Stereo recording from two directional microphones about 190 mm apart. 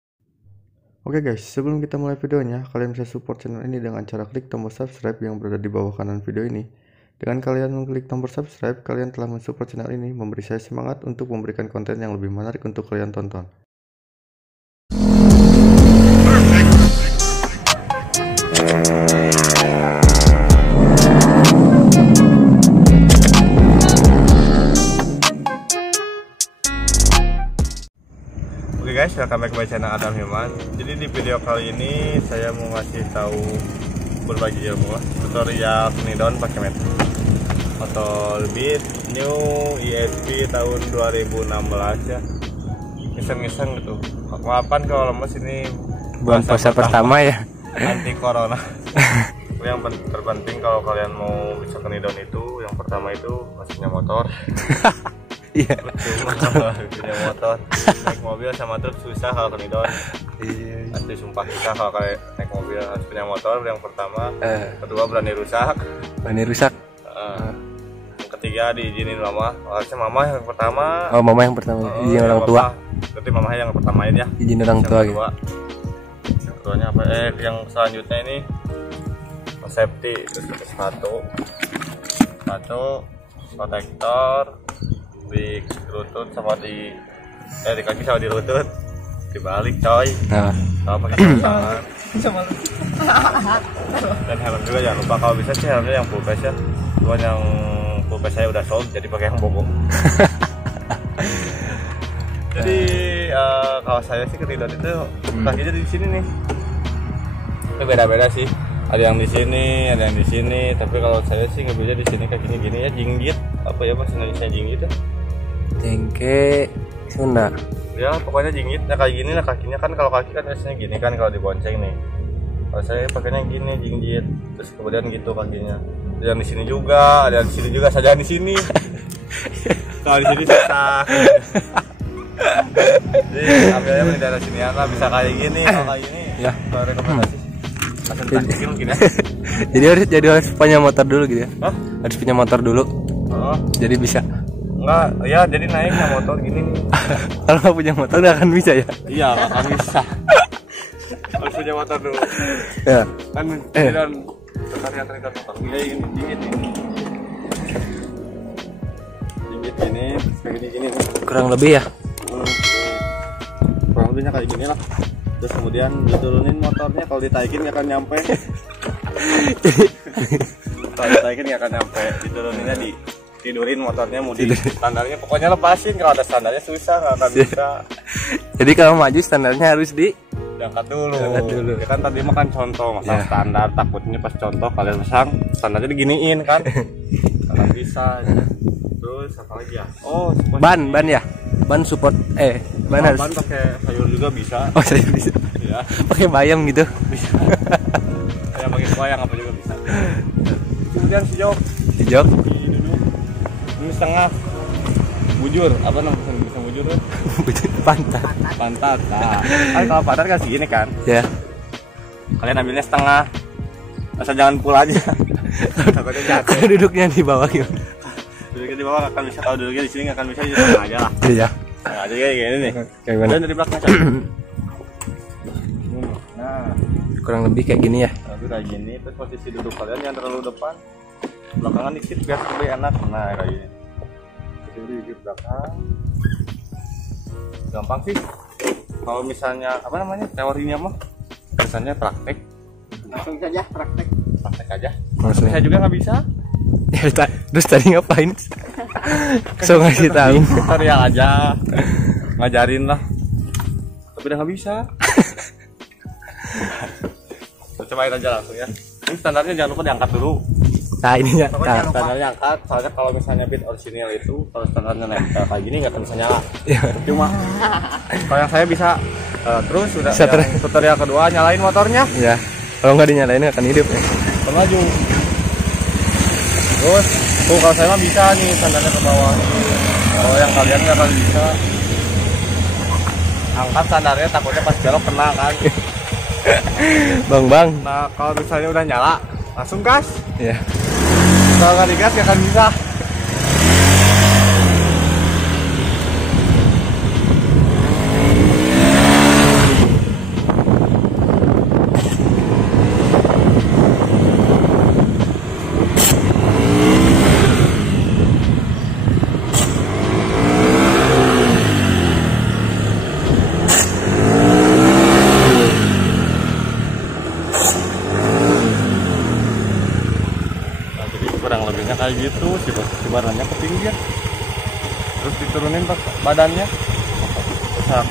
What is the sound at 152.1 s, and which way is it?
Music, 10° left (ahead or behind).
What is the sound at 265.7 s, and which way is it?
Speech, 25° left (ahead or behind).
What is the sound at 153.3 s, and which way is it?
Speech, 5° right (ahead or behind).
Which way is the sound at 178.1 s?
10° left (ahead or behind).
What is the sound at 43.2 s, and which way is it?
Speech, 5° left (ahead or behind).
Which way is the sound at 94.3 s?
Centre (ahead or behind).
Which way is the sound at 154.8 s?
Centre (ahead or behind).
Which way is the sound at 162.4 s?
Centre (ahead or behind).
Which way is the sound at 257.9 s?
10° left (ahead or behind).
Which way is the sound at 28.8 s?
5° left (ahead or behind).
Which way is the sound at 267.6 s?
35° left (ahead or behind).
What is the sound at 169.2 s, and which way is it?
Speech, 15° right (ahead or behind).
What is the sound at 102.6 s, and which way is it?
Speech, 5° right (ahead or behind).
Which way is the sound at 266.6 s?
Centre (ahead or behind).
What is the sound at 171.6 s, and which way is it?
Speech, 10° right (ahead or behind).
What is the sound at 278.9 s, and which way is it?
Speech, 30° left (ahead or behind).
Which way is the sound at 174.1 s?
Centre (ahead or behind).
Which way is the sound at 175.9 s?
15° right (ahead or behind).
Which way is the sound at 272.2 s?
Centre (ahead or behind).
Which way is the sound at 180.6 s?
25° right (ahead or behind).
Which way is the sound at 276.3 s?
60° left (ahead or behind).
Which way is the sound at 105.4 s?
15° right (ahead or behind).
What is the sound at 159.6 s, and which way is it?
Speech, centre (ahead or behind).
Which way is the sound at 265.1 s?
10° left (ahead or behind).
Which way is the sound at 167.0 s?
25° left (ahead or behind).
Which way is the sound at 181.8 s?
15° right (ahead or behind).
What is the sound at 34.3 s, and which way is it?
Speech, centre (ahead or behind).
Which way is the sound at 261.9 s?
20° left (ahead or behind).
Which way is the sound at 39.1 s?
25° right (ahead or behind).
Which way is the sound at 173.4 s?
15° left (ahead or behind).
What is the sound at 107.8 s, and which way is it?
Speech, 25° right (ahead or behind).